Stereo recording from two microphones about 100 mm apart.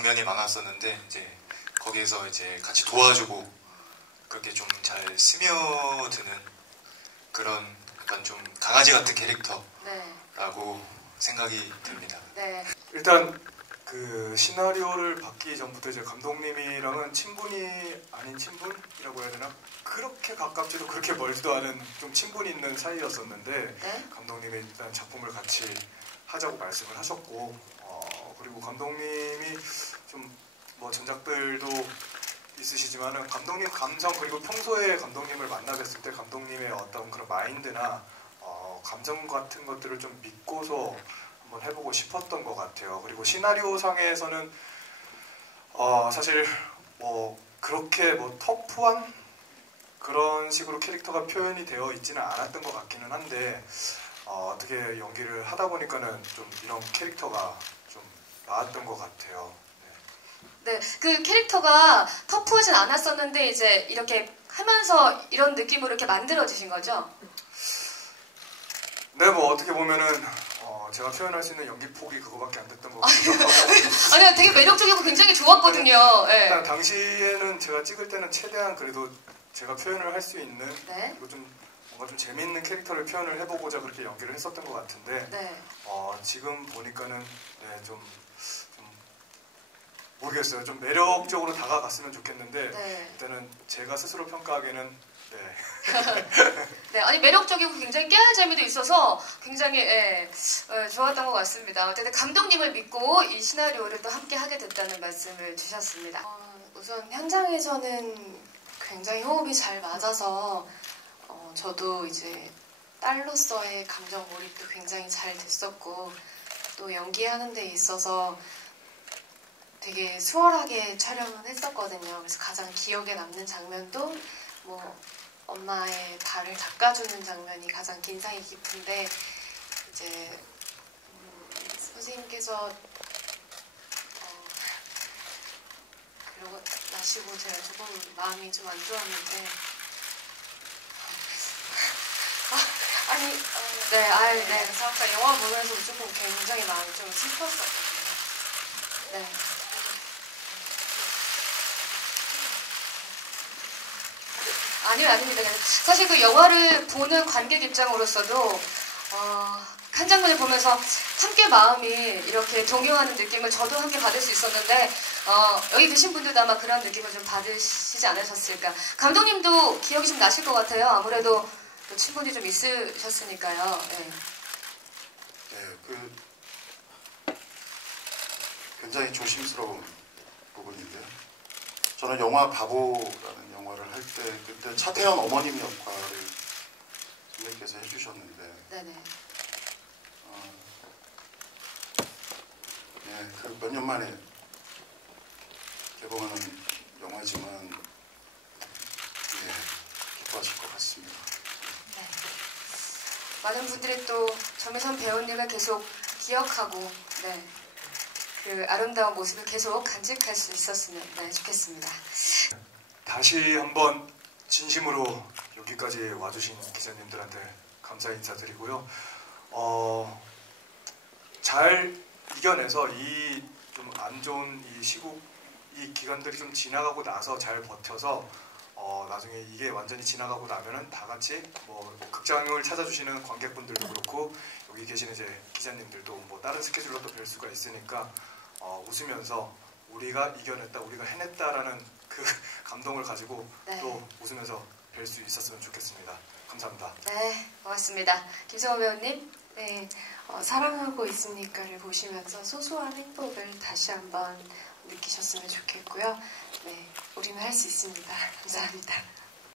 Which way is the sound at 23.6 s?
35° right (ahead or behind).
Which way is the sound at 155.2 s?
35° right (ahead or behind).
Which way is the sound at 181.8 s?
35° right (ahead or behind).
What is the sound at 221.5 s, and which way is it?
Speech, 35° right (ahead or behind).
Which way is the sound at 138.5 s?
40° right (ahead or behind).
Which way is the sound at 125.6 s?
35° right (ahead or behind).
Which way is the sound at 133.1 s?
45° right (ahead or behind).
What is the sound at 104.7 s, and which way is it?
Speech, 45° right (ahead or behind).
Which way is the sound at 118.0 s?
30° right (ahead or behind).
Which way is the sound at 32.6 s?
35° right (ahead or behind).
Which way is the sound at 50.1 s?
35° right (ahead or behind).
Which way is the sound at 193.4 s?
35° right (ahead or behind).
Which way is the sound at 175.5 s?
35° right (ahead or behind).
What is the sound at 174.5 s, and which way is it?
Crushing, 45° left (ahead or behind).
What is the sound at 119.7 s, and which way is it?
A woman's voice, 35° right (ahead or behind).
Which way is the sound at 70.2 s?
45° right (ahead or behind).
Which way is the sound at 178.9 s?
35° right (ahead or behind).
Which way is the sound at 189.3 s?
45° right (ahead or behind).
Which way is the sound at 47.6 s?
35° right (ahead or behind).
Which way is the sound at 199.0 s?
Centre (ahead or behind).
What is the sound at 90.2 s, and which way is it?
Speech, 35° right (ahead or behind).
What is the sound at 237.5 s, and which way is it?
A woman's voice, 35° right (ahead or behind).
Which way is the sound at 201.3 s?
30° left (ahead or behind).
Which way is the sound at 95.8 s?
30° right (ahead or behind).